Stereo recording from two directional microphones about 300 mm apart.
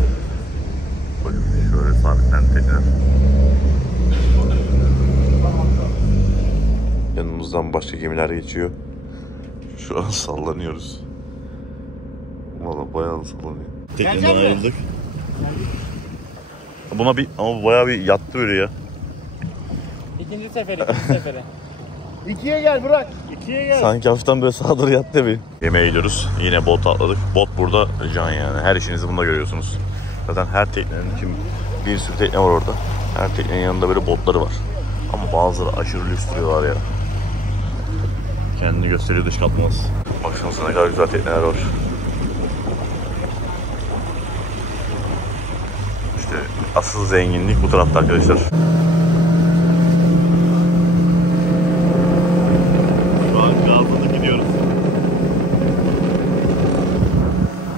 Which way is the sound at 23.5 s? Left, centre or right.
Left.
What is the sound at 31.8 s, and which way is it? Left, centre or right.
Speech, centre.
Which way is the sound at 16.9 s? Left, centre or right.
Centre.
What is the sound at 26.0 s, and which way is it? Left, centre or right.
Speech, left.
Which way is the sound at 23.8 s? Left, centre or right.
Centre.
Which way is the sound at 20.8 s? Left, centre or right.
Centre.